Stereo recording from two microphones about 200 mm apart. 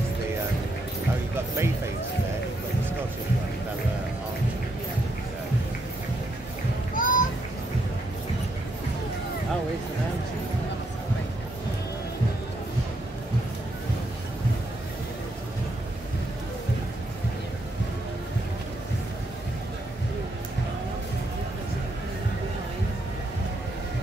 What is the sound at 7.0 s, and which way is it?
Children playing, 40° left (ahead or behind).